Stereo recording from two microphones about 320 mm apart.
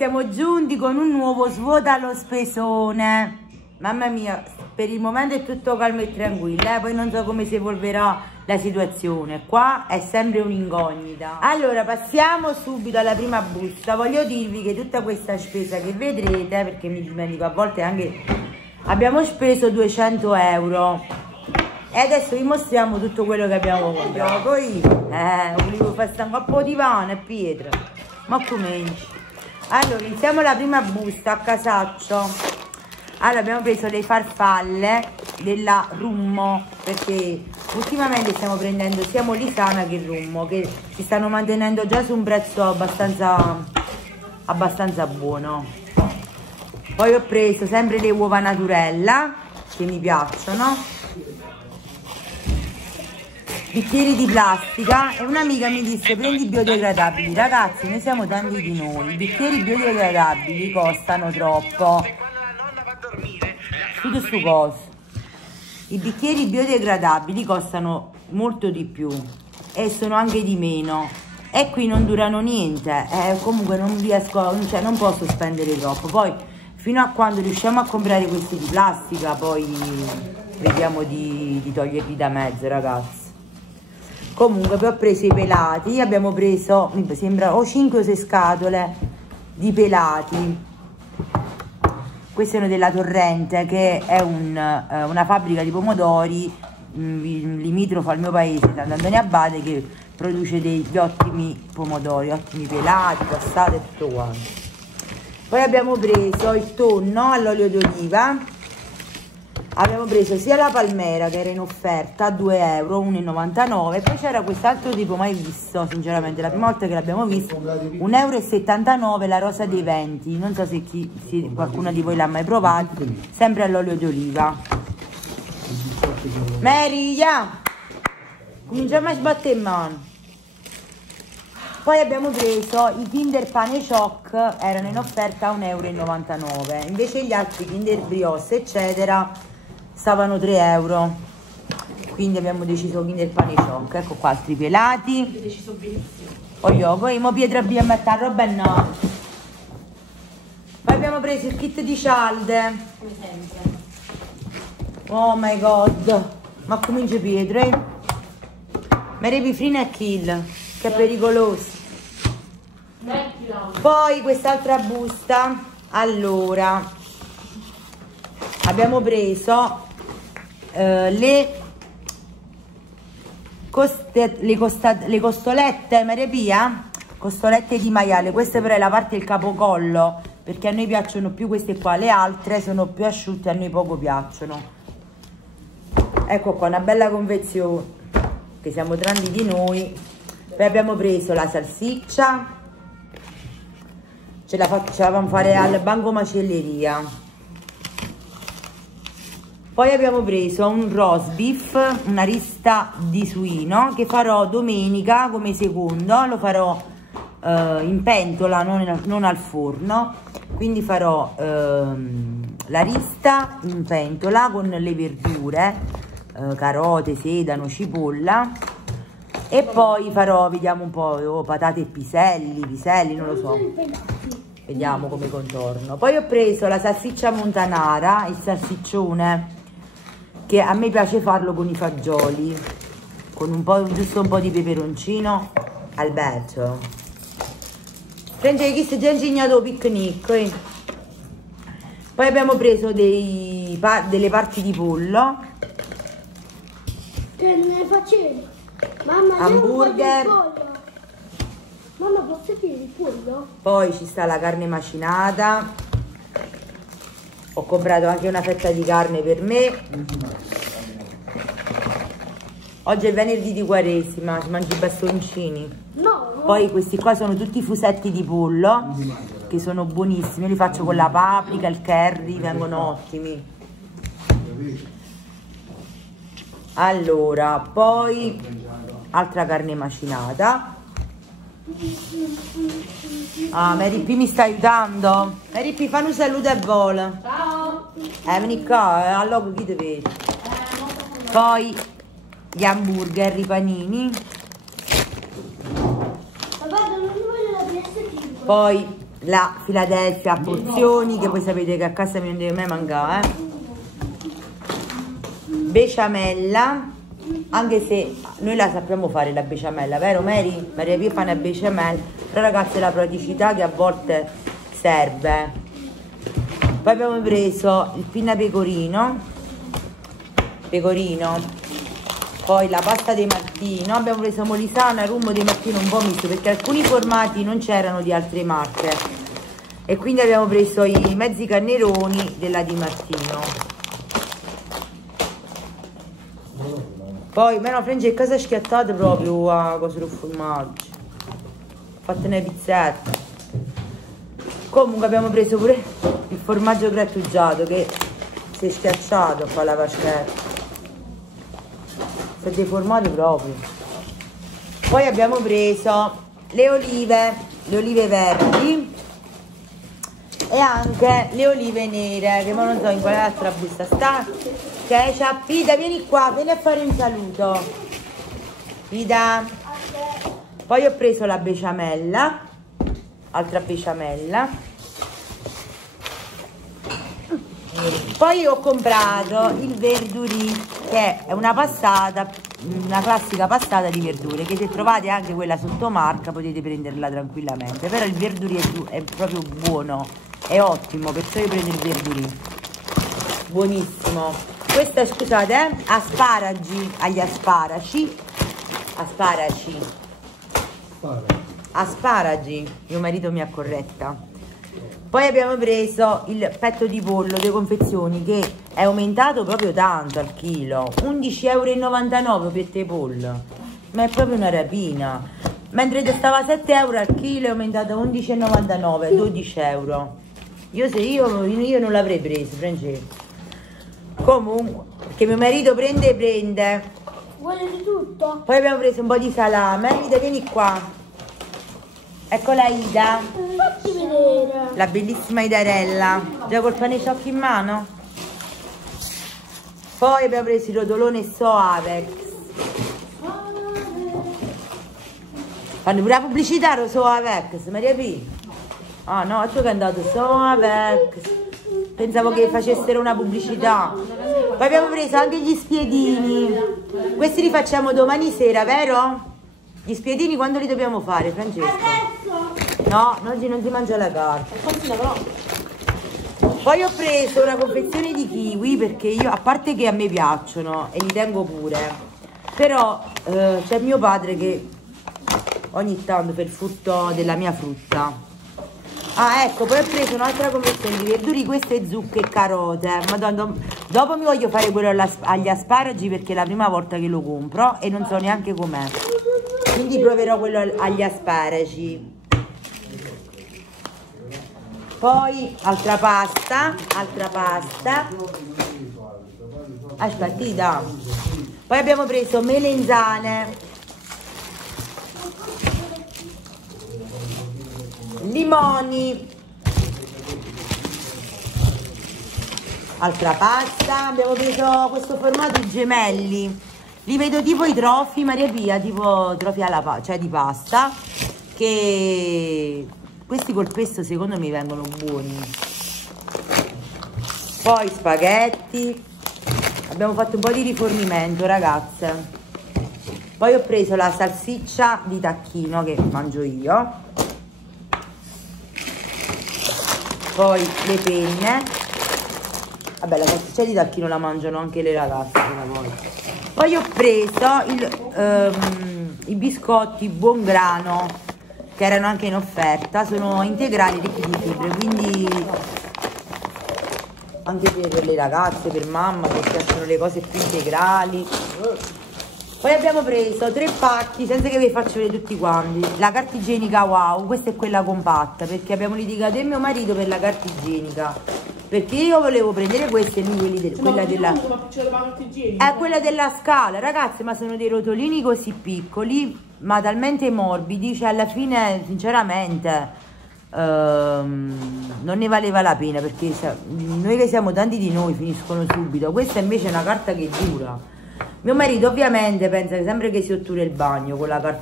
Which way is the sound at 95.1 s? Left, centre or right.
Centre.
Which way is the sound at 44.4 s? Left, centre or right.
Centre.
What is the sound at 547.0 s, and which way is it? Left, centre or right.
Speech, centre.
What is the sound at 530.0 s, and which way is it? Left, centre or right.
A woman's voice, centre.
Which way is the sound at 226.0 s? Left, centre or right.
Centre.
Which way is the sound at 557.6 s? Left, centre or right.
Left.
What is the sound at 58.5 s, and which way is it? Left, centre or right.
A man's voice, left.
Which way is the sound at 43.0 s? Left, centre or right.
Centre.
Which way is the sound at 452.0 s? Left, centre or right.
Centre.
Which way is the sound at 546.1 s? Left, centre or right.
Right.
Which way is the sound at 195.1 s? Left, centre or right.
Centre.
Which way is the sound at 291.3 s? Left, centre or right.
Centre.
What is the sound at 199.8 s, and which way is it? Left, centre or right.
A man's voice, centre.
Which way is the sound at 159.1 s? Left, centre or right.
Centre.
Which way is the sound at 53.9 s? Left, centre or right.
Centre.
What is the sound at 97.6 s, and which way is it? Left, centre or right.
Speech, centre.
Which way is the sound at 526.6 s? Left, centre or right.
Left.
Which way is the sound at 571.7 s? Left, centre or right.
Centre.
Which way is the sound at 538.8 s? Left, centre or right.
Right.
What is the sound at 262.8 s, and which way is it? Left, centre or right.
A woman's voice, centre.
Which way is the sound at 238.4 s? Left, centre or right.
Centre.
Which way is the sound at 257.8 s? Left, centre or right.
Centre.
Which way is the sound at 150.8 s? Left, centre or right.
Centre.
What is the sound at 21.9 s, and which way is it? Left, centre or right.
A man's voice, centre.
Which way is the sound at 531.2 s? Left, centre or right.
Centre.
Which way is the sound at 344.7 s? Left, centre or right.
Centre.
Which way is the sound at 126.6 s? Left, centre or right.
Centre.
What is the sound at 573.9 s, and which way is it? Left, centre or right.
Speech, centre.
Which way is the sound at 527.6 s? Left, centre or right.
Centre.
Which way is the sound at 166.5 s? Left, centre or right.
Centre.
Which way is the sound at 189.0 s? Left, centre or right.
Right.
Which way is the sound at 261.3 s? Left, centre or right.
Left.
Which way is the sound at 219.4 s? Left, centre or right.
Centre.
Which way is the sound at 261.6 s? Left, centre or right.
Left.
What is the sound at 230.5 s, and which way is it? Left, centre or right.
A woman's voice, centre.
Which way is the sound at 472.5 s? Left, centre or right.
Centre.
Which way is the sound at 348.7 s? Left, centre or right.
Centre.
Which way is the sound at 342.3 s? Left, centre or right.
Centre.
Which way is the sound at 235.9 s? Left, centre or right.
Centre.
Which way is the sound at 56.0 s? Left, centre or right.
Centre.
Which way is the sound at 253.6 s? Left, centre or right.
Centre.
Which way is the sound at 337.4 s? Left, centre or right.
Centre.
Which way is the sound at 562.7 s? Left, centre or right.
Centre.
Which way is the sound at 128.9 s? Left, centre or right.
Centre.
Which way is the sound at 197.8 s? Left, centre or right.
Right.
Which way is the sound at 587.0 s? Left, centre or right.
Centre.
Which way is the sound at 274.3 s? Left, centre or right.
Left.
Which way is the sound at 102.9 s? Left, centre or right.
Centre.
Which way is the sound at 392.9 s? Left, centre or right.
Centre.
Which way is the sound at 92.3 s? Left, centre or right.
Centre.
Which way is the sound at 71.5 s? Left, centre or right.
Centre.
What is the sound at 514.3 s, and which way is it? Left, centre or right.
Speech, right.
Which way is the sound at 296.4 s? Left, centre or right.
Centre.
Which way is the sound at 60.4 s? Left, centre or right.
Left.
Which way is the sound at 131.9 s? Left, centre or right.
Centre.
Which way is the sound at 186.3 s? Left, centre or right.
Centre.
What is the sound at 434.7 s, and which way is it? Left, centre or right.
A woman's voice, centre.